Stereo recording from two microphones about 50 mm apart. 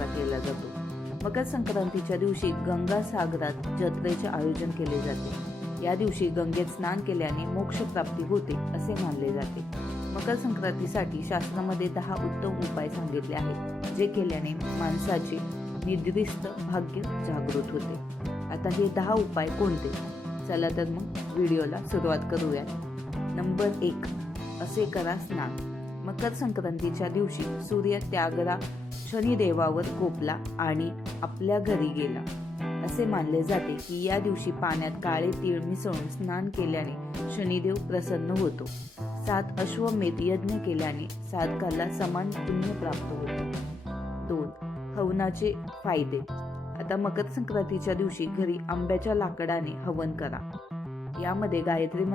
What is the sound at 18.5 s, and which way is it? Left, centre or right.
Speech, left.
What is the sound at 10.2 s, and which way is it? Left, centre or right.
Speech, left.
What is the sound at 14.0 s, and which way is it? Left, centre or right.
Speech, left.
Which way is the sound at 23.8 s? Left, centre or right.
Left.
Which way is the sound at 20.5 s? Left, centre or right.
Left.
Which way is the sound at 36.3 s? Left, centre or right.
Left.